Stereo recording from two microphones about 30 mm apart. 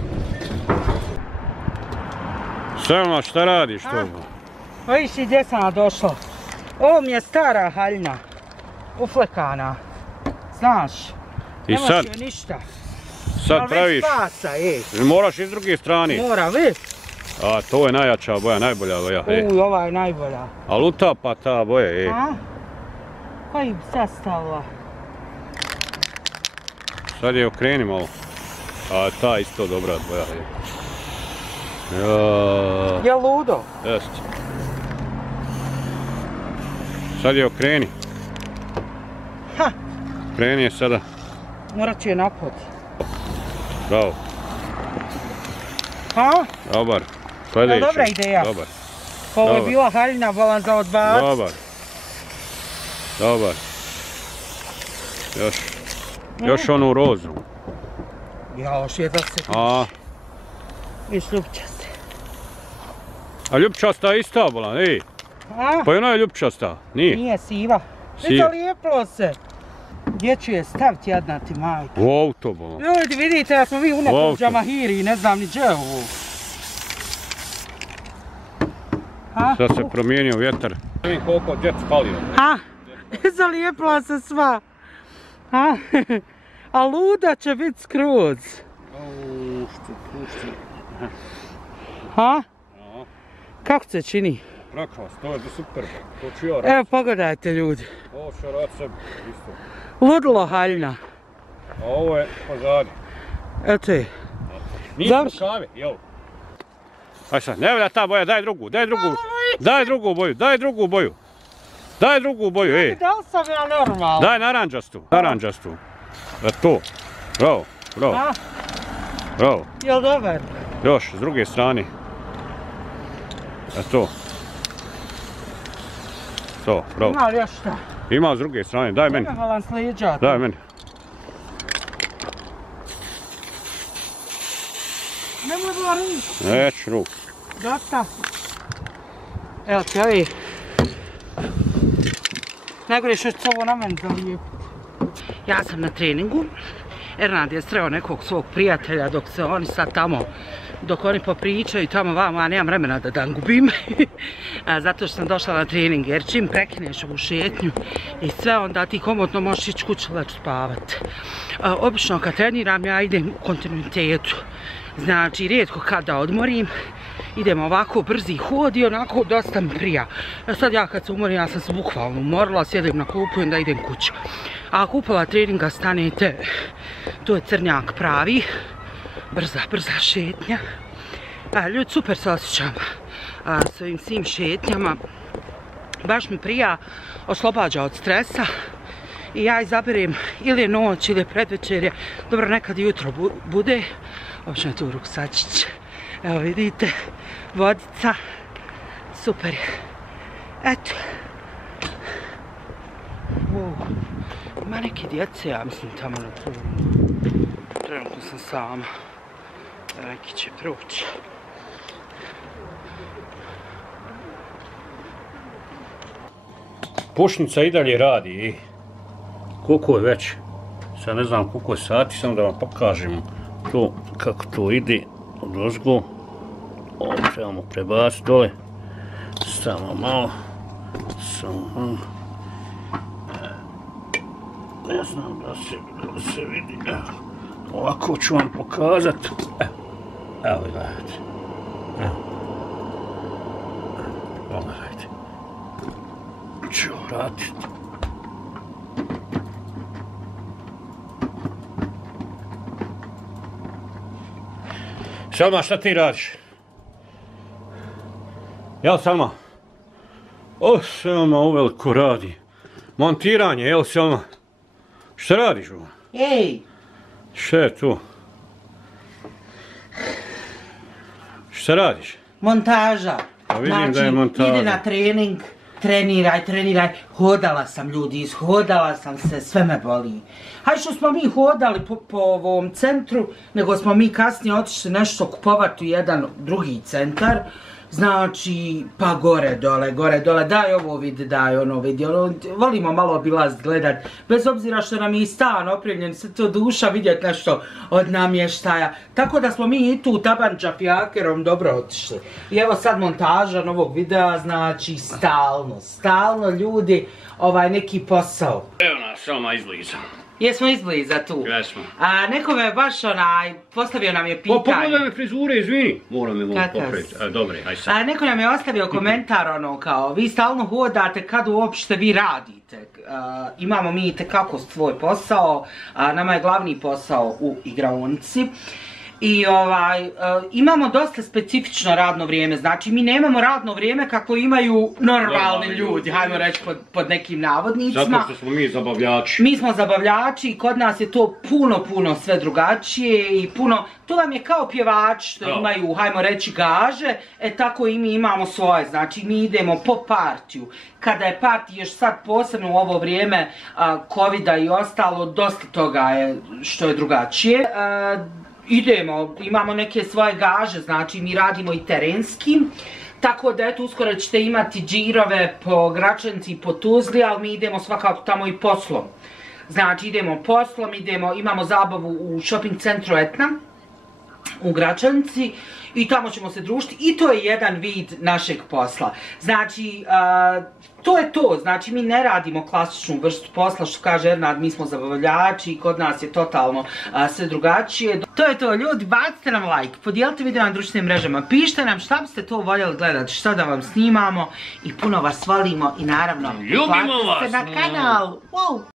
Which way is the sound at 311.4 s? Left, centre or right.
Centre.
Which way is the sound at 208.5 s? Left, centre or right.
Centre.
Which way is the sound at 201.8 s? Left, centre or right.
Right.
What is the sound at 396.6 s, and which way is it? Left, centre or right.
A woman's voice, centre.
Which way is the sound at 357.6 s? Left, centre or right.
Centre.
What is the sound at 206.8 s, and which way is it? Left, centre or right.
Speech, right.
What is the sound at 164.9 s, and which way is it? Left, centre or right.
Speech, centre.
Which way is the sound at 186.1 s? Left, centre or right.
Right.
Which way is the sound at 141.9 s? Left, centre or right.
Right.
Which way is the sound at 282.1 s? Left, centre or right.
Centre.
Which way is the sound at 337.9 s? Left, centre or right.
Centre.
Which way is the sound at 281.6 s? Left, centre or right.
Centre.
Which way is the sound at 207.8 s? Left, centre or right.
Centre.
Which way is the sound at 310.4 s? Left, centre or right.
Centre.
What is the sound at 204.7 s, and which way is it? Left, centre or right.
Speech, centre.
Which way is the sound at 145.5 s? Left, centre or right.
Centre.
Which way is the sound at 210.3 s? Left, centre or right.
Right.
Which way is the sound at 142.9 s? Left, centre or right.
Centre.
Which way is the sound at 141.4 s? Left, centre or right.
Right.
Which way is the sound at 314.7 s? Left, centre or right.
Centre.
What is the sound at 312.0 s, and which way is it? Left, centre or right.
Speech, centre.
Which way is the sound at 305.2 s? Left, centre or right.
Right.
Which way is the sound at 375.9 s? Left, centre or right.
Centre.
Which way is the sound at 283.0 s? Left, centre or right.
Centre.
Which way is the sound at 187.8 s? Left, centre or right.
Right.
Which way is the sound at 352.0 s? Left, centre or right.
Right.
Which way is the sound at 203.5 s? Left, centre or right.
Right.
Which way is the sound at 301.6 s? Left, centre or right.
Right.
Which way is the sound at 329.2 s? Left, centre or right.
Right.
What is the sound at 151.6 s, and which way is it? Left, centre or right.
Speech, right.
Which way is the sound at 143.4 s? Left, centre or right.
Right.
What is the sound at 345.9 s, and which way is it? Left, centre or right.
Speech, right.